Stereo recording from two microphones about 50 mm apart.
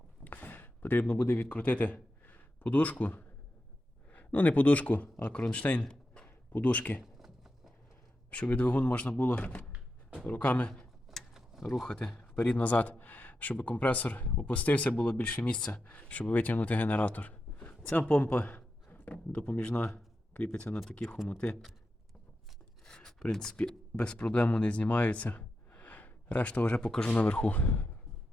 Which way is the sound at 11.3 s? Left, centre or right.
Centre.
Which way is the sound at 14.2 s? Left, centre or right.
Left.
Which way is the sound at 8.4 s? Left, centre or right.
Left.